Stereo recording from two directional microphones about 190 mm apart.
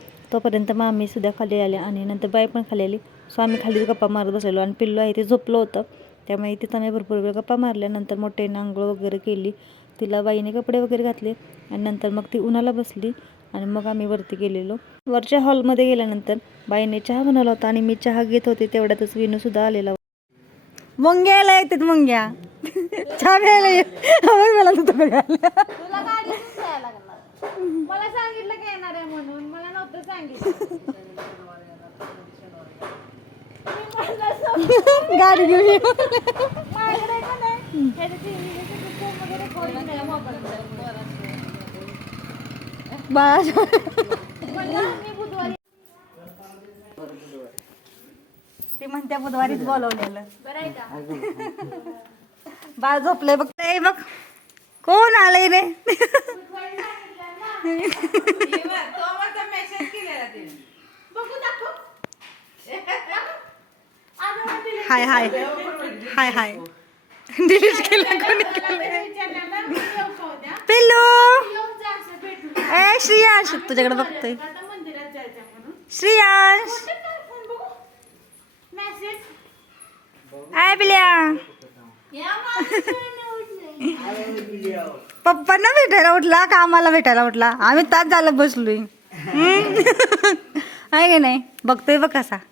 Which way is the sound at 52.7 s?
5° right (ahead or behind).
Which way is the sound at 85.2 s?
15° right (ahead or behind).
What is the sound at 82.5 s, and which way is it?
A woman's voice, 10° right (ahead or behind).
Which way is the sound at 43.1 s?
20° left (ahead or behind).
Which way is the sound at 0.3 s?
30° left (ahead or behind).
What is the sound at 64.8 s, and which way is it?
A woman's voice, 5° left (ahead or behind).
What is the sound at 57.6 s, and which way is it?
A woman's voice, centre (ahead or behind).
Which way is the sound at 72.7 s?
15° right (ahead or behind).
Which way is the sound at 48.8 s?
Centre (ahead or behind).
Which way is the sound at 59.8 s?
5° right (ahead or behind).